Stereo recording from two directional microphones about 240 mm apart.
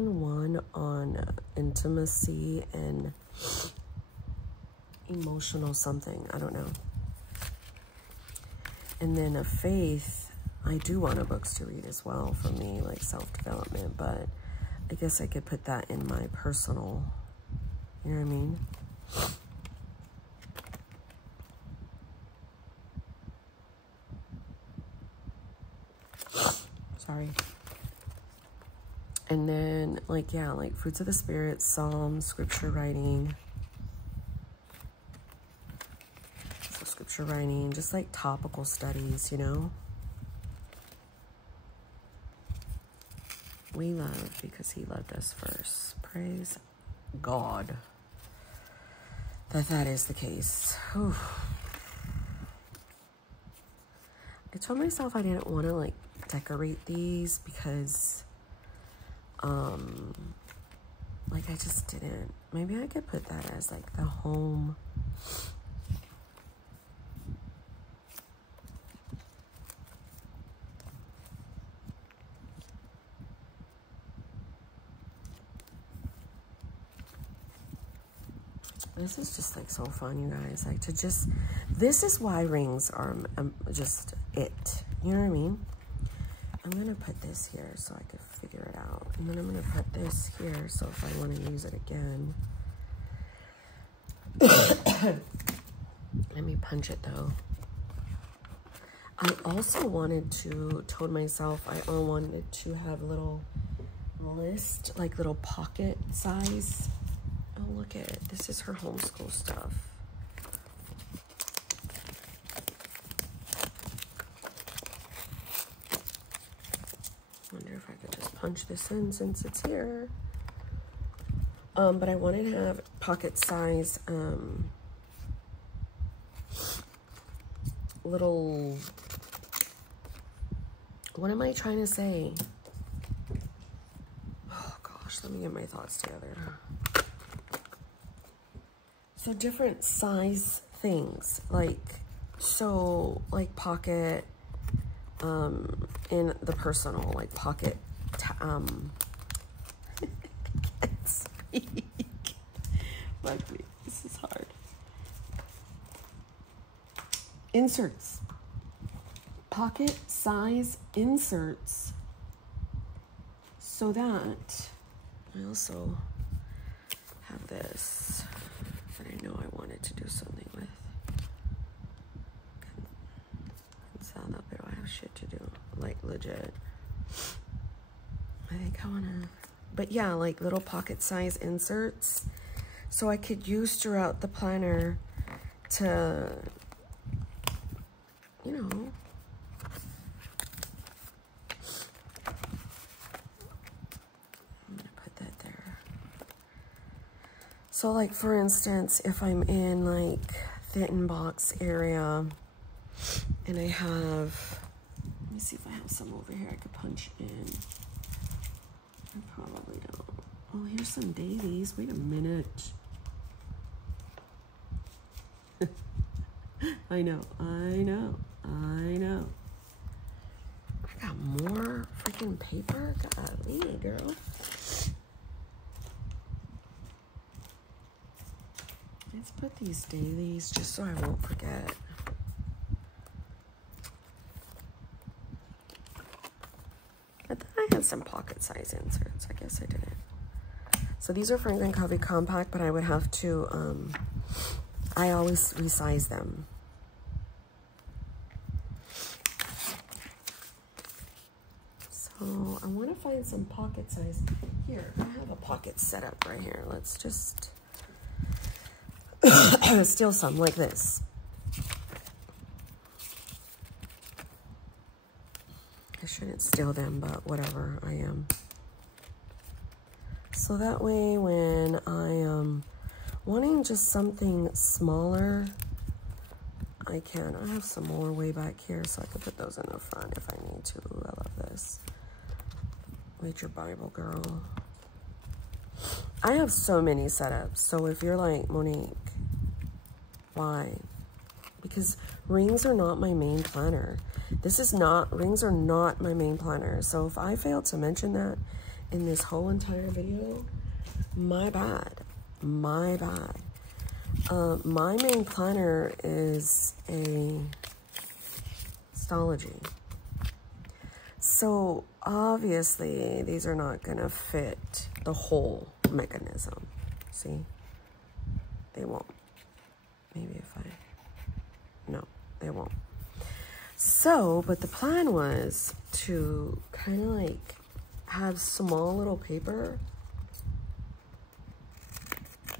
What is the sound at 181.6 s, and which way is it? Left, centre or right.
Speech, centre.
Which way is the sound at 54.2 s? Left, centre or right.
Centre.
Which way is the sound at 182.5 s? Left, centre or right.
Centre.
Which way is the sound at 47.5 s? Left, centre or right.
Centre.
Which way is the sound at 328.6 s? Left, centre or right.
Centre.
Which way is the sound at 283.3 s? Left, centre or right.
Centre.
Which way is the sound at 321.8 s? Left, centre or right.
Centre.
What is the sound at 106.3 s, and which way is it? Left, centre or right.
Speech, right.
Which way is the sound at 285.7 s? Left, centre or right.
Centre.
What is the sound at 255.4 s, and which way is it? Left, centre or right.
A woman's voice, left.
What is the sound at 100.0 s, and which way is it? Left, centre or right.
Speech, centre.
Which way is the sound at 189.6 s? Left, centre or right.
Centre.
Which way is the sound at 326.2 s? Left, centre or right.
Centre.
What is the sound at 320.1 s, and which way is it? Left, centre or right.
Speech, centre.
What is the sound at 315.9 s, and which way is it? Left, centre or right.
Speech, centre.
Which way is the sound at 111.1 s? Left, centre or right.
Centre.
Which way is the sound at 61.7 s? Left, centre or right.
Centre.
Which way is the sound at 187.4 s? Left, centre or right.
Centre.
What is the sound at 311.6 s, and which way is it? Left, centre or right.
Speech, centre.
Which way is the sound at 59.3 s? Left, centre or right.
Centre.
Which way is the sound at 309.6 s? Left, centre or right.
Centre.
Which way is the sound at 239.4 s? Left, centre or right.
Centre.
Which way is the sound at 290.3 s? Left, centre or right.
Centre.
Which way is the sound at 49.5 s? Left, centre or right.
Centre.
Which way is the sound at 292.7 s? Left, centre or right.
Centre.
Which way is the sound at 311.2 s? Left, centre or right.
Left.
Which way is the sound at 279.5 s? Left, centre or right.
Centre.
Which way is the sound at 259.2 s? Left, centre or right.
Left.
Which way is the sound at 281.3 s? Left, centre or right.
Centre.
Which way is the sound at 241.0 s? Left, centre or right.
Centre.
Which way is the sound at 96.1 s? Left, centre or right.
Centre.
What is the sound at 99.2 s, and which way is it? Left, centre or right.
Speech, centre.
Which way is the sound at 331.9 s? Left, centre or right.
Centre.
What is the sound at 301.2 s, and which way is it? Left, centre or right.
Speech, left.